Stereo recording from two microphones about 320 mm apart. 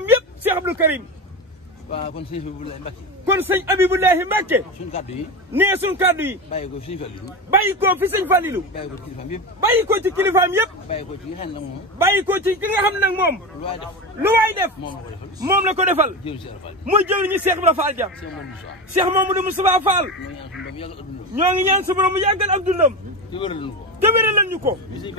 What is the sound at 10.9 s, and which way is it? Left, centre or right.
Speech, centre.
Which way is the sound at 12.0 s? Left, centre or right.
Centre.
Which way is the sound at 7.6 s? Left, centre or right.
Centre.